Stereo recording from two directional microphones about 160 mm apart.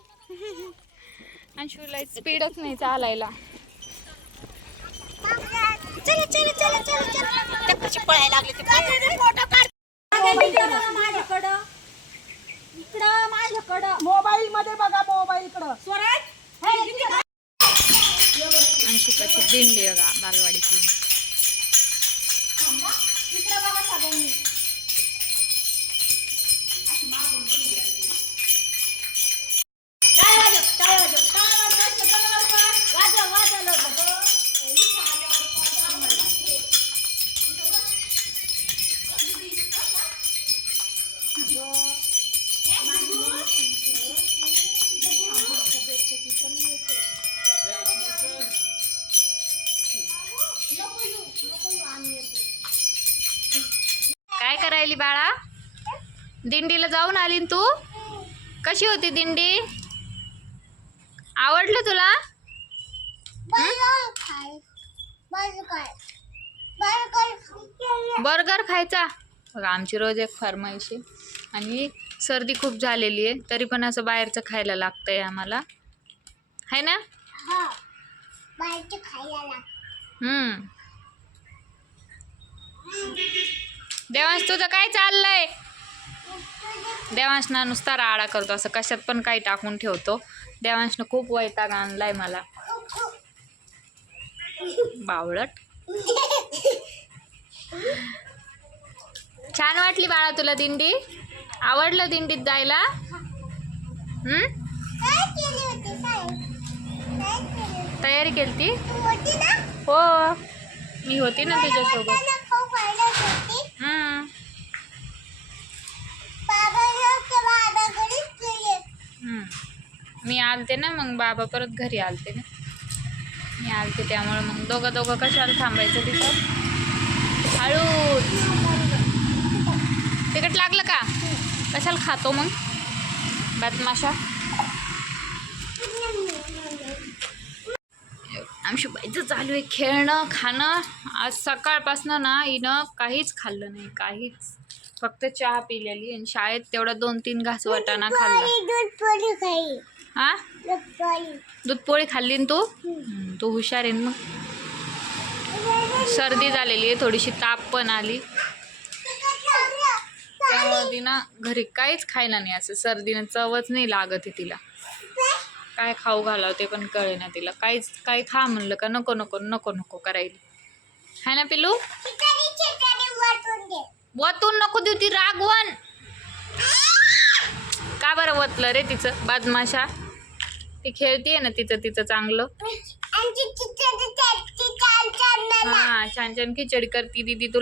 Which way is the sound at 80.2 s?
10° left (ahead or behind).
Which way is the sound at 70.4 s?
15° right (ahead or behind).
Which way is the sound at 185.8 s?
10° left (ahead or behind).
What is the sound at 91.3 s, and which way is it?
Speech, 20° right (ahead or behind).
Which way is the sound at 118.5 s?
20° left (ahead or behind).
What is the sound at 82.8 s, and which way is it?
Speech, 45° left (ahead or behind).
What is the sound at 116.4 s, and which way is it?
Child singing, 20° left (ahead or behind).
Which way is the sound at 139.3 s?
10° right (ahead or behind).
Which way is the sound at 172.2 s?
40° right (ahead or behind).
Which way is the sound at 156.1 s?
5° left (ahead or behind).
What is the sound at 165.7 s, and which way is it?
A woman's voice, 40° left (ahead or behind).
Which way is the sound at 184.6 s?
25° right (ahead or behind).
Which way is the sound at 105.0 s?
20° left (ahead or behind).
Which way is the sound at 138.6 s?
5° left (ahead or behind).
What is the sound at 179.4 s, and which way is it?
A woman's voice, 15° left (ahead or behind).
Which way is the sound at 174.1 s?
20° left (ahead or behind).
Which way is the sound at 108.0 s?
20° left (ahead or behind).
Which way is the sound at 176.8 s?
90° left.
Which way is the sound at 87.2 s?
5° left (ahead or behind).